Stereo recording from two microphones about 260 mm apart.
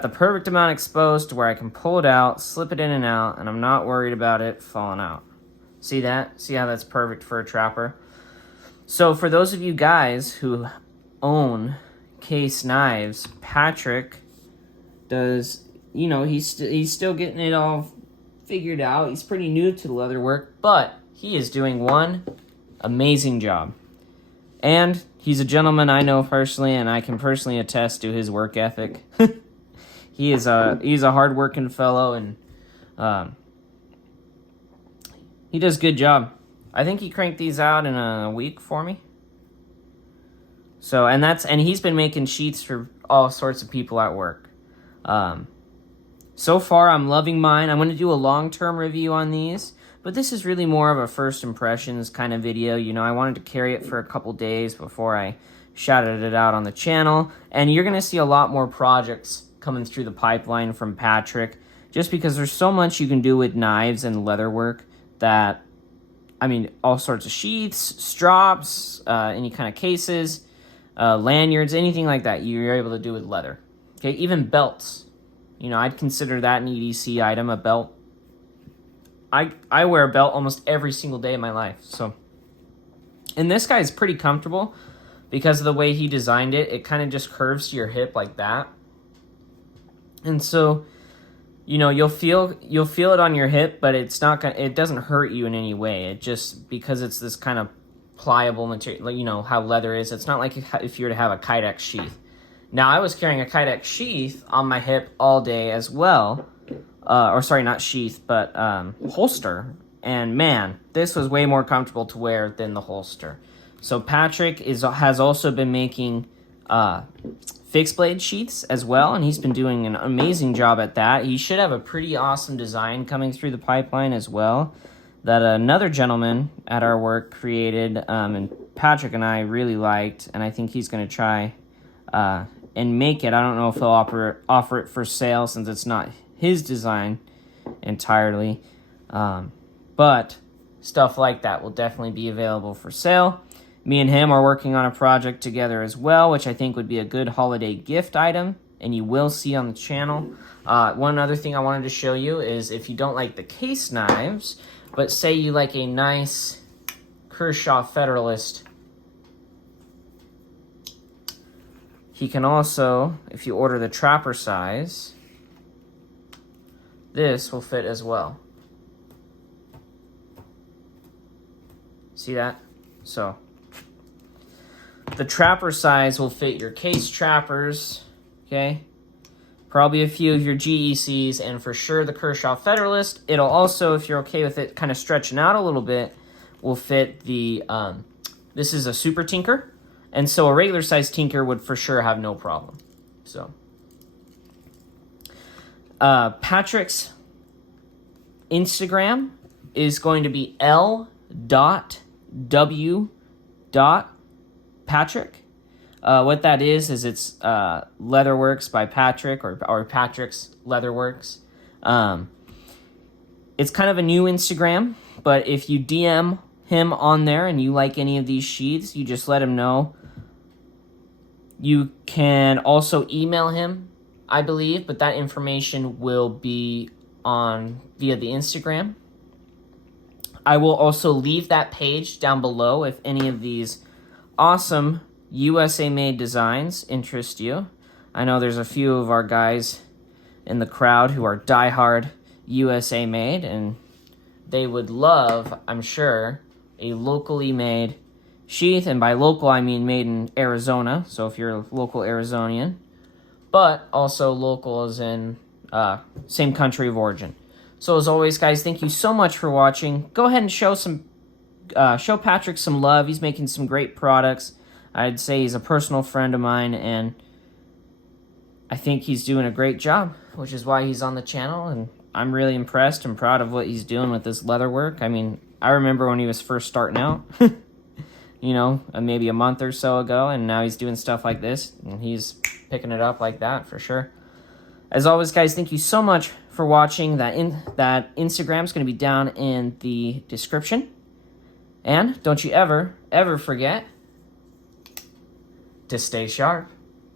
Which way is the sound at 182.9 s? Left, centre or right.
Centre.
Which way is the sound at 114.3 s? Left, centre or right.
Centre.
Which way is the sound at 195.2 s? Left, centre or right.
Centre.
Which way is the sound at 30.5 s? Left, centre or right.
Centre.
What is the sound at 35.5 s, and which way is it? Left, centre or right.
Speech, centre.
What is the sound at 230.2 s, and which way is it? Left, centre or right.
Speech, centre.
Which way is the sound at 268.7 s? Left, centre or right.
Centre.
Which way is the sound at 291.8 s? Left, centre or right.
Centre.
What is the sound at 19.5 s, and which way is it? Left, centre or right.
Speech, left.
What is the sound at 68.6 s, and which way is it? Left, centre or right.
Speech, centre.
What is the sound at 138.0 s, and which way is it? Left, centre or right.
Speech, centre.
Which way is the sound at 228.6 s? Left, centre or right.
Centre.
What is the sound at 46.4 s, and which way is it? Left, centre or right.
Speech, centre.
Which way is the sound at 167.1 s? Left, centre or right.
Centre.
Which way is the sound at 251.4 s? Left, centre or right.
Centre.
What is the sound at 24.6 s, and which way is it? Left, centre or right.
Speech, centre.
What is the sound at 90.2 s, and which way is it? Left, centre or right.
Speech, centre.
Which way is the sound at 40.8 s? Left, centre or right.
Centre.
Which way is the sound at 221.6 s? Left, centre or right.
Left.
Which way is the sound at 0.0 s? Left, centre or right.
Centre.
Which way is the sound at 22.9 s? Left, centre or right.
Left.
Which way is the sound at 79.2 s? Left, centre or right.
Centre.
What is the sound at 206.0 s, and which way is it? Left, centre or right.
Speech, left.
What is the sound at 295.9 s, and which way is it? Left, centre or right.
Speech, centre.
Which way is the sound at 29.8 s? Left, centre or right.
Centre.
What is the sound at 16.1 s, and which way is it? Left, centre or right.
Speech, left.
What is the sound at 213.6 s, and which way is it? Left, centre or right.
Speech, centre.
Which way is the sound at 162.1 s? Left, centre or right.
Centre.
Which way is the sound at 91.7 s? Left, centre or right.
Centre.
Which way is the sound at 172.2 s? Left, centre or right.
Centre.